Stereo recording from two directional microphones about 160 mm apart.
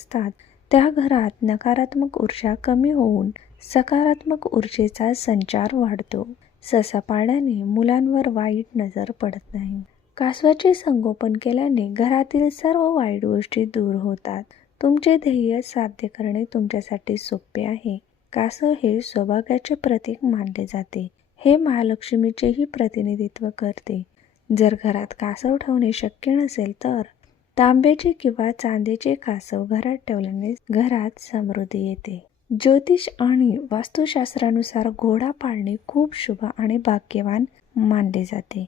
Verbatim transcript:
असतात त्या घरात नकारात्मक ऊर्जा कमी होऊन सकारात्मक ऊर्जेचा संचार वाढतो. ससा पाळल्याने मुलांवर वाईट नजर पडत नाही. कासवाचे संगोपन केल्याने घरातील सर्व वाईट गोष्टी दूर होतात. तुमचे ध्येय साध्य करणे तुमच्यासाठी सोपे आहे. कासव हे सौभाग्याचे प्रतीक मानले जाते. हे महालक्ष्मीचेही प्रतिनिधित्व करते. जर घरात कासव ठेवणे शक्य नसेल तर तांब्याचे किंवा चांदीचे कासव घरात ठेवल्याने घरात समृद्धी येते. ज्योतिष आणि वास्तुशास्त्रानुसार घोडा पाळणे खूप शुभ आणि भाग्यवान मानले जाते.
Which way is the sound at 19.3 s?
45° left (ahead or behind).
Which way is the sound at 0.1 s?
45° left (ahead or behind).